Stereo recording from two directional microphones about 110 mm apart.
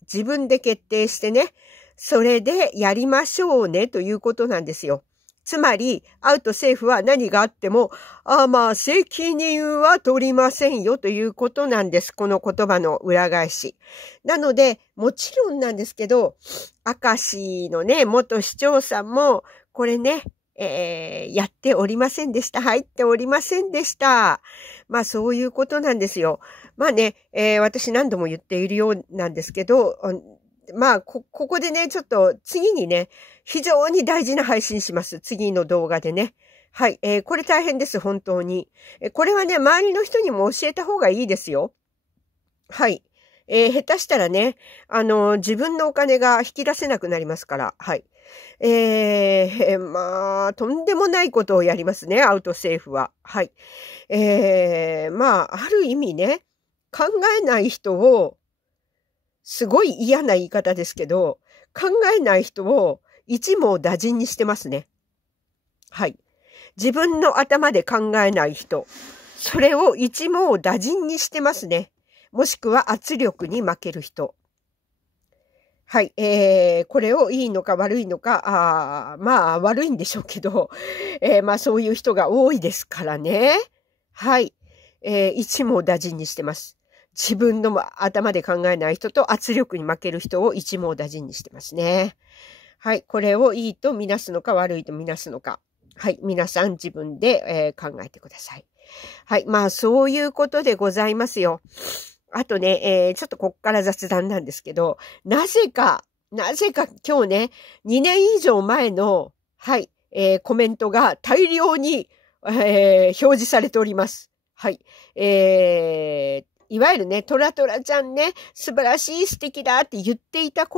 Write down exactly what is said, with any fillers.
自分で決定してね、それでやりましょうねということなんですよ。つまり、アウト政府は何があっても、あまあ、責任は取りませんよということなんです。この言葉の裏返し。なので、もちろんなんですけど、明石のね、元市長さんも、これね、えー、やっておりませんでした。入っておりませんでした。まあそういうことなんですよ。まあね、えー、私何度も言っているようなんですけど、まあこ、ここでね、ちょっと次にね、非常に大事な配信します。次の動画でね。はい、えー、これ大変です、本当に。えー、これはね、周りの人にも教えた方がいいですよ。はい。えー、下手したらね、あのー、自分のお金が引き出せなくなりますから。はい。えー、まあ、とんでもないことをやりますね、アウト政府は。はい。えー、まあ、ある意味ね、考えない人を、すごい嫌な言い方ですけど、考えない人を一網打尽にしてますね。はい。自分の頭で考えない人、それを一網打尽にしてますね。もしくは圧力に負ける人。はい。えー、これをいいのか悪いのか、あまあ悪いんでしょうけど、えー、まあそういう人が多いですからね。はい。えー、一網打尽にしてます。自分の頭で考えない人と圧力に負ける人を一網打尽にしてますね。はい。これをいいとみなすのか悪いとみなすのか。はい。皆さん自分で、えー、考えてください。はい。まあそういうことでございますよ。あとね、えー、ちょっとこっから雑談なんですけど、なぜか、なぜか今日ね、にねん以上前の、はい、えー、コメントが大量に、えー、表示されております。はい。えー、いわゆるね、トラトラちゃんね、素晴らしい素敵だって言っていた子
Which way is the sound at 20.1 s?
15° left (ahead or behind).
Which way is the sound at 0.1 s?
20° left (ahead or behind).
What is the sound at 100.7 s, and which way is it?
Speech, 25° left (ahead or behind).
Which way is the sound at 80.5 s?
35° left (ahead or behind).